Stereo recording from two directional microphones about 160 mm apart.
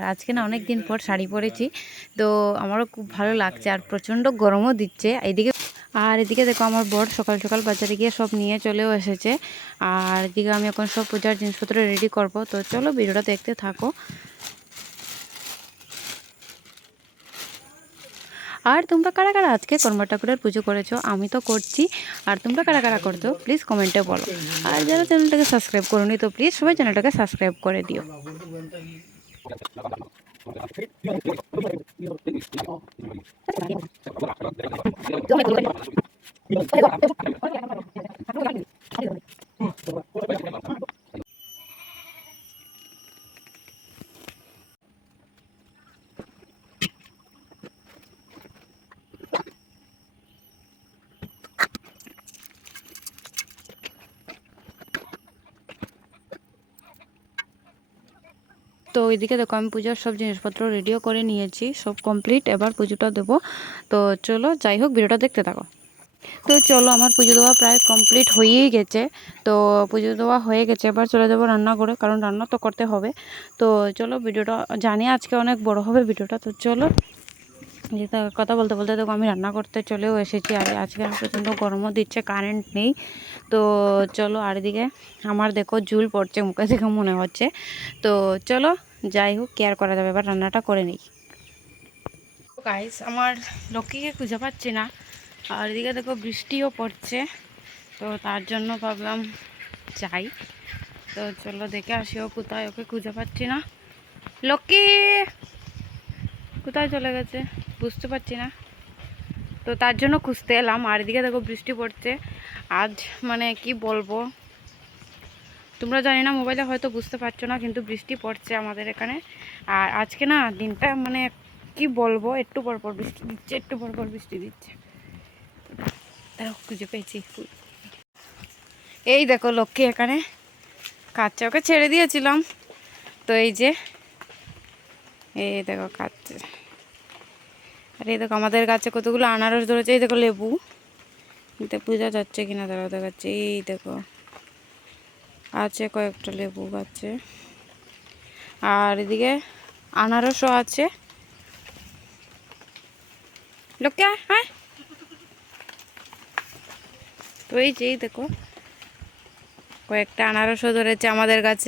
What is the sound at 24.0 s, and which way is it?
Speech, 30° right (ahead or behind).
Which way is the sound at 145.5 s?
Centre (ahead or behind).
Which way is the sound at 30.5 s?
5° right (ahead or behind).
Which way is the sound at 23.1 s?
30° right (ahead or behind).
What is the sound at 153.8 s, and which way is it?
Speech, 5° left (ahead or behind).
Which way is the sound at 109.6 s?
10° right (ahead or behind).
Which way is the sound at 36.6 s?
10° right (ahead or behind).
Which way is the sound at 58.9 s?
25° right (ahead or behind).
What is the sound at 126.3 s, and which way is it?
Speech, 5° left (ahead or behind).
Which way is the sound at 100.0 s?
5° right (ahead or behind).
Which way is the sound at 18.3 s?
10° right (ahead or behind).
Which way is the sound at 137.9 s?
5° right (ahead or behind).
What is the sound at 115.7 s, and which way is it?
Speech, 5° right (ahead or behind).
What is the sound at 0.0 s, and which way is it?
Speech, centre (ahead or behind).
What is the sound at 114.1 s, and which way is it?
Speech, 15° left (ahead or behind).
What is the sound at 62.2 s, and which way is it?
Speech, 35° right (ahead or behind).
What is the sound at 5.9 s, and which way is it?
Speech, 25° right (ahead or behind).